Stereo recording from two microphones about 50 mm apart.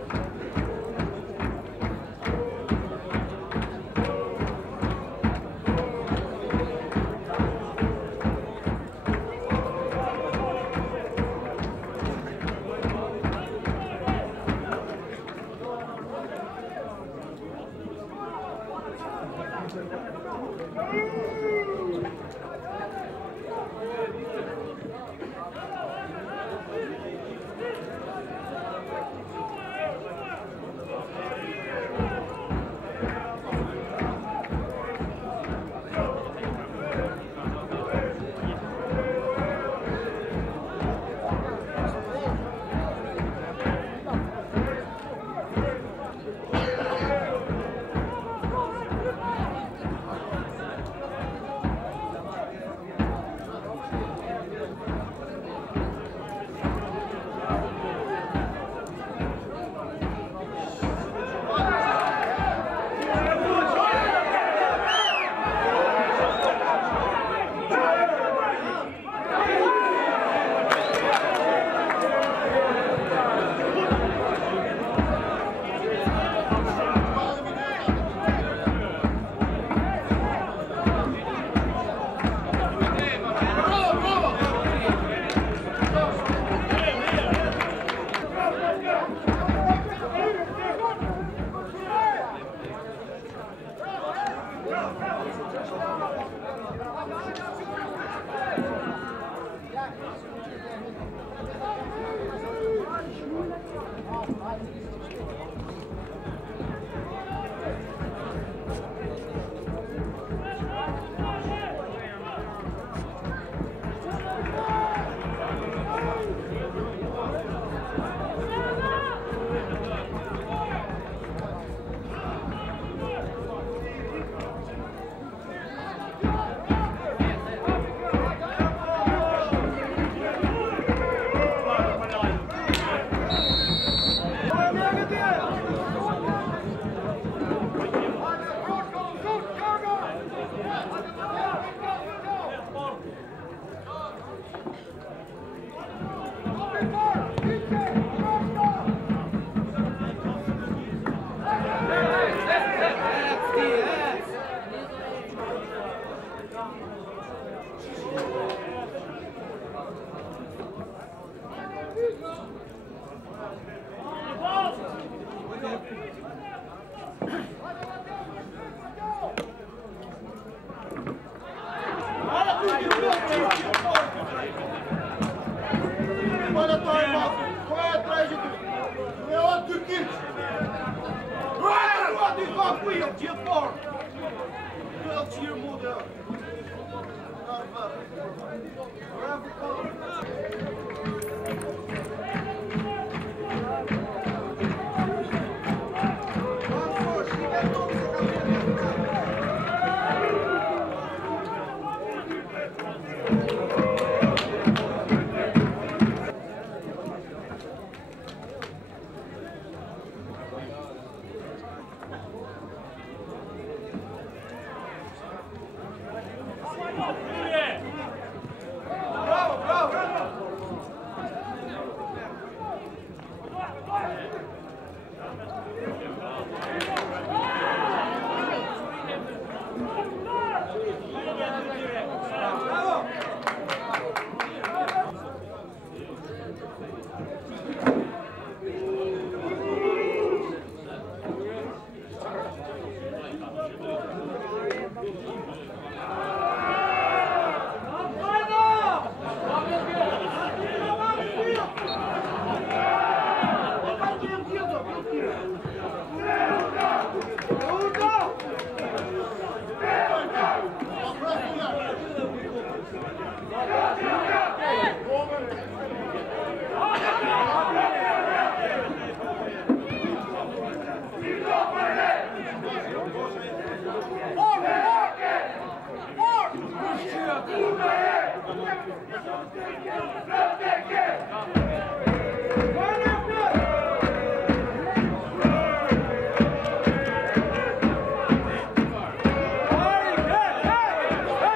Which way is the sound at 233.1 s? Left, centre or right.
Centre.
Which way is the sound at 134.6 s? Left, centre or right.
Left.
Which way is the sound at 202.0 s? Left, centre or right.
Left.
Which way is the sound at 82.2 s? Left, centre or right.
Left.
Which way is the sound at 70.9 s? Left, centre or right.
Left.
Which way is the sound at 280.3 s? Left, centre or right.
Left.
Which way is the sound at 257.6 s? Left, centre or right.
Left.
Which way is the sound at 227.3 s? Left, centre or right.
Left.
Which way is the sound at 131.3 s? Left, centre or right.
Left.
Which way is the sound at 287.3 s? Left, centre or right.
Left.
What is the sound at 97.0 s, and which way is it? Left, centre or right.
Chatter, centre.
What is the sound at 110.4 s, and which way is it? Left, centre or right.
Music, centre.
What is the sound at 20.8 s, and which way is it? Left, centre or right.
Cat, left.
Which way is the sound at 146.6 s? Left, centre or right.
Left.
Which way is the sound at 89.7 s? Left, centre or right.
Left.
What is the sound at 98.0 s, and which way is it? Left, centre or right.
Crowd, left.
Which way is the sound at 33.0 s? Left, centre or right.
Left.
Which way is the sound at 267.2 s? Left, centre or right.
Left.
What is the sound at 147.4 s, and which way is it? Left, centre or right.
Music, left.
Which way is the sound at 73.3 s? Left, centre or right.
Left.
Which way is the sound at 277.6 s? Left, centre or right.
Left.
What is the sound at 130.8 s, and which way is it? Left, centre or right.
Run, left.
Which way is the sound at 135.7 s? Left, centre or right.
Centre.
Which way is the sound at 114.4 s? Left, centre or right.
Left.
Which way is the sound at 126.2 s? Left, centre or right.
Left.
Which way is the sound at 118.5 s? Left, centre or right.
Left.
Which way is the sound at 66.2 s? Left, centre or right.
Left.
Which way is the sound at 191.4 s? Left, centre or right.
Left.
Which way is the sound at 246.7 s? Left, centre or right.
Left.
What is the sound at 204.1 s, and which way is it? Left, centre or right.
Beatboxing, left.